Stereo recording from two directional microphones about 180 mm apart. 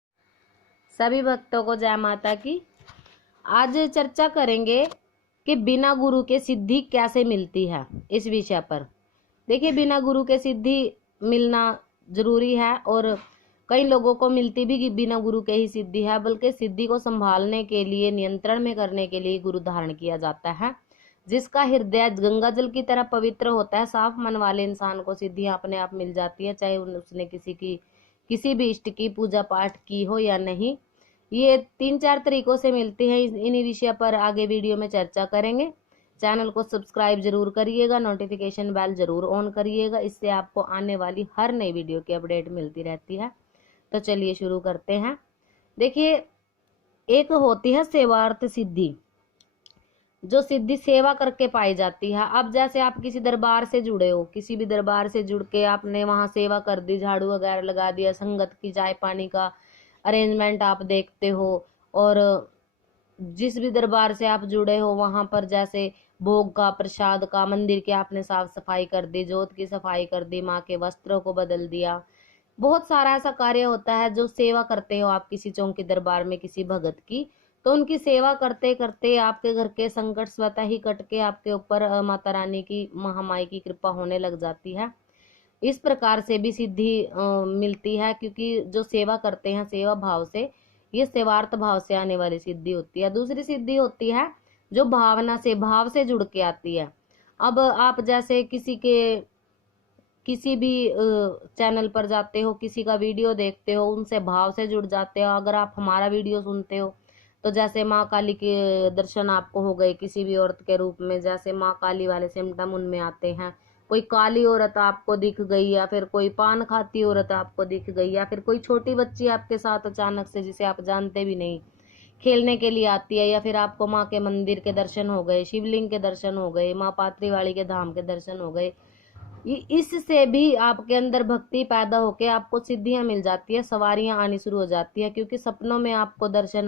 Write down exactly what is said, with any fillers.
सभी भक्तों को जय माता की। आज चर्चा करेंगे कि बिना गुरु के सिद्धि कैसे मिलती है। इस विषय पर देखिए, बिना गुरु के सिद्धि मिलना जरूरी है और कई लोगों को मिलती भी कि बिना गुरु के ही सिद्धि है, बल्कि सिद्धि को संभालने के लिए, नियंत्रण में करने के लिए गुरु धारण किया जाता है। जिसका हृदय गंगा जल की तरह पवित्र होता है, साफ मन वाले इंसान को सिद्धियां अपने आप मिल जाती है, चाहे उसने किसी की किसी भी इष्ट की पूजा पाठ की हो या नहीं। ये तीन चार तरीकों से मिलती है। इन्हीं विषय पर आगे वीडियो में चर्चा करेंगे। चैनल को सब्सक्राइब जरूर करिएगा, नोटिफिकेशन बेल जरूर ऑन करिएगा, इससे आपको आने वाली हर नई वीडियो की अपडेट मिलती रहती है। तो चलिए शुरू करते हैं। देखिए, एक होती है सेवार्थ सिद्धि, जो सिद्धि सेवा करके पाई जाती है। अब जैसे आप किसी दरबार से जुड़े हो, किसी भी दरबार से जुड़ के आपने वहां सेवा कर दी, झाड़ू वगैरह लगा दिया, संगत की चाय पानी का अरेंजमेंट आप देखते हो, और जिस भी दरबार से आप जुड़े हो वहां पर जैसे भोग का, प्रसाद का, मंदिर की आपने साफ सफाई कर दी, जोत की सफाई कर दी, माँ के वस्त्रों को बदल दिया, बहुत सारा ऐसा कार्य होता है जो सेवा करते हो आप किसी चौकी दरबार में किसी भगत की। तो उनकी सेवा करते करते आपके घर के संकट स्वतः ही कट के आपके ऊपर माता रानी की, महामाई की कृपा होने लग जाती है। इस प्रकार से भी सिद्धि मिलती है, क्योंकि जो सेवा करते हैं सेवा भाव से, ये सेवार्थ भाव से आने वाली सिद्धि होती है। दूसरी सिद्धि होती है जो भावना से, भाव से जुड़ के आती है। अब आप जैसे किसी के किसी भी चैनल पर जाते हो, किसी का वीडियो देखते हो, उनसे भाव से जुड़ जाते हो। अगर आप हमारा वीडियो सुनते हो तो जैसे माँ काली के दर्शन आपको हो गए किसी भी औरत के रूप में, जैसे माँ काली वाले सिम्टम उनमें आते हैं, कोई काली औरत आपको दिख गई, या फिर कोई पान खाती औरत आपको दिख गई, या फिर कोई छोटी बच्ची आपके साथ अचानक से, जिसे आप जानते भी नहीं, खेलने के लिए आती है, या फिर आपको माँ के मंदिर के दर्शन हो गए, शिवलिंग के दर्शन हो गए, माँ पात्री वाली के धाम के दर्शन हो गए, इससे भी आपके अंदर भक्ति पैदा होके आपको सिद्धियां मिल जाती है, सवारियां आनी शुरू हो जाती है। क्योंकि सपनों में आपको दर्शन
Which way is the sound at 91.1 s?
45° left (ahead or behind).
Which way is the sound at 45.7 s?
45° left (ahead or behind).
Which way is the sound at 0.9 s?
20° left (ahead or behind).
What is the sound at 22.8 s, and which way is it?
Speech, 45° left (ahead or behind).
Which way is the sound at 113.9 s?
45° left (ahead or behind).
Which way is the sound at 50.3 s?
40° left (ahead or behind).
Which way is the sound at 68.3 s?
45° left (ahead or behind).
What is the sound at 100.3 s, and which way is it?
Speech, 45° left (ahead or behind).